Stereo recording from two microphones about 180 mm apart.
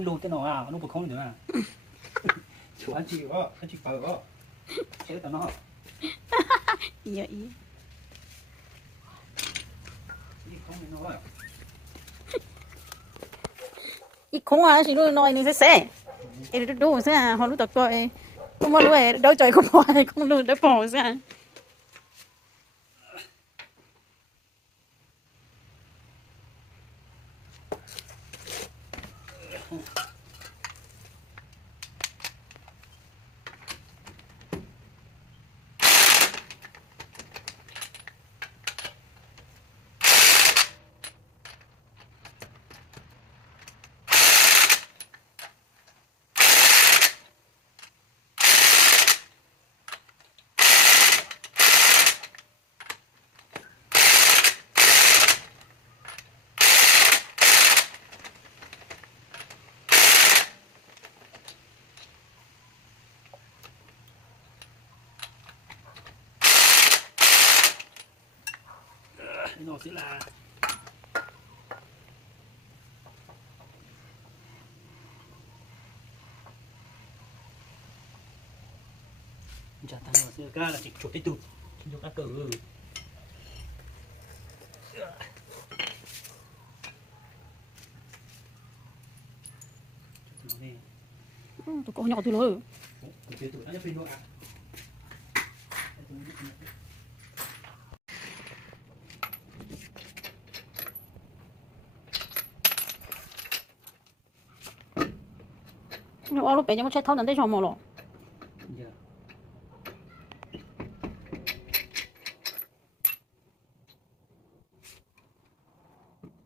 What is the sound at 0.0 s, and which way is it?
Speech, 25° right (ahead or behind).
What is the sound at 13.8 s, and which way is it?
Speech, 15° right (ahead or behind).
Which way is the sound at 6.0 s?
10° right (ahead or behind).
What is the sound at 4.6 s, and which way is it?
Speech, 5° right (ahead or behind).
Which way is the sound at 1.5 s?
10° right (ahead or behind).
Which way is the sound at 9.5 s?
60° left (ahead or behind).